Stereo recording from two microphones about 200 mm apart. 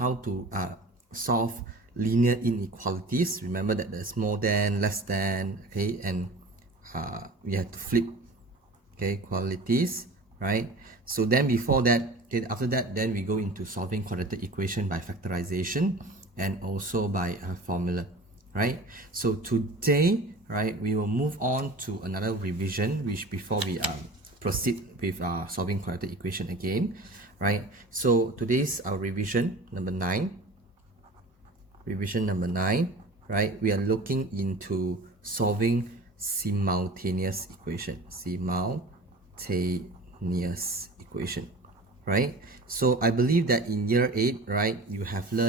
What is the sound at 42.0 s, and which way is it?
Speech, 45° right (ahead or behind).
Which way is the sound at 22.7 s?
50° right (ahead or behind).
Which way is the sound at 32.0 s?
45° right (ahead or behind).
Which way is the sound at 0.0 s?
40° right (ahead or behind).